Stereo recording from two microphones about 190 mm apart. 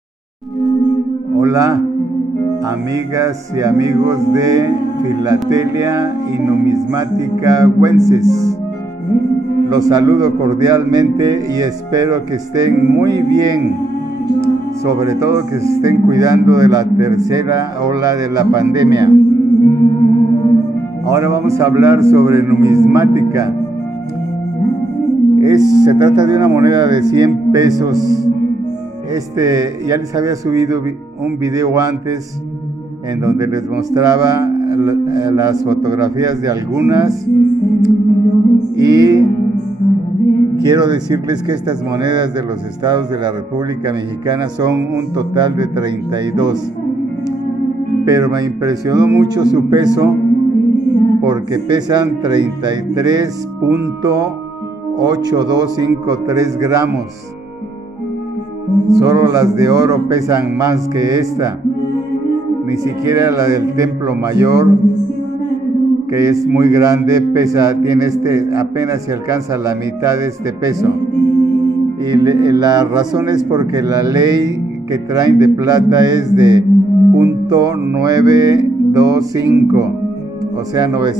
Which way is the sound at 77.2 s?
20° right (ahead or behind).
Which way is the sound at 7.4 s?
20° right (ahead or behind).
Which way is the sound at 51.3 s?
20° right (ahead or behind).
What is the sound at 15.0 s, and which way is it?
A man's voice, 15° right (ahead or behind).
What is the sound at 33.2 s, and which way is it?
A man's voice, 20° right (ahead or behind).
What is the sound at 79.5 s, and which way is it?
A man's voice, 10° right (ahead or behind).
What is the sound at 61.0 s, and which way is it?
A man's voice, 15° right (ahead or behind).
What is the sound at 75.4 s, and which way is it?
Speech, 20° right (ahead or behind).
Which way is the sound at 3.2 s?
15° right (ahead or behind).